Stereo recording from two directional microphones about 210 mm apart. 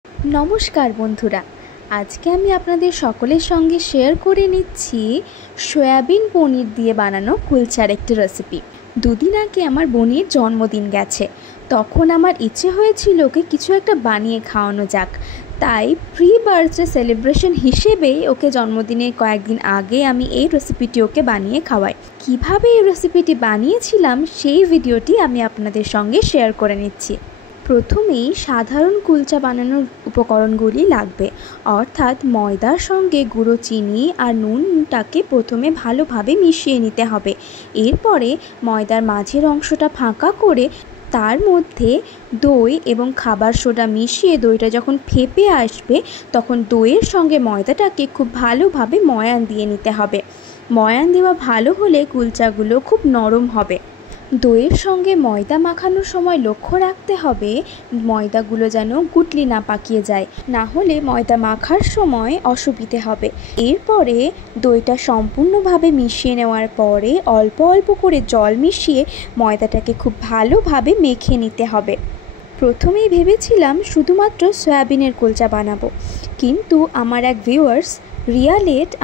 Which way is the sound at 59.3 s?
35° left (ahead or behind).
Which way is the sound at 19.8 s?
40° left (ahead or behind).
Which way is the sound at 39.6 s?
35° left (ahead or behind).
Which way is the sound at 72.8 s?
40° left (ahead or behind).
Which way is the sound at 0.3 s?
40° left (ahead or behind).